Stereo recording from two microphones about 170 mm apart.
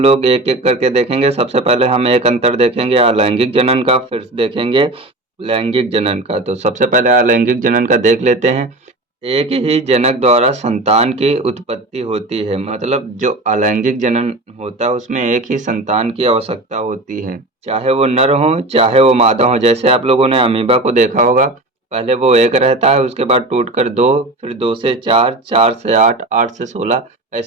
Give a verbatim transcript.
लोग एक एक करके देखेंगे। सबसे पहले हम एक अंतर देखेंगे अलैंगिक जनन का, फिर देखेंगे लैंगिक जनन का। तो सबसे पहले अलैंगिक जनन का देख लेते हैं। एक ही जनक द्वारा संतान की उत्पत्ति होती है, मतलब जो अलैंगिक जनन होता है उसमें एक ही संतान की आवश्यकता होती है, चाहे वो नर हो चाहे वो मादा हो। जैसे आप लोगों ने अमीबा को देखा होगा, पहले वो एक रहता है, उसके बाद टूटकर दो, फिर दो से चार, चार से आठ, आठ से सोलह, ऐसे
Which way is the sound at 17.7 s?
35° right (ahead or behind).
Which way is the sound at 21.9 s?
40° right (ahead or behind).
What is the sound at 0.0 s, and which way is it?
Speech, 35° right (ahead or behind).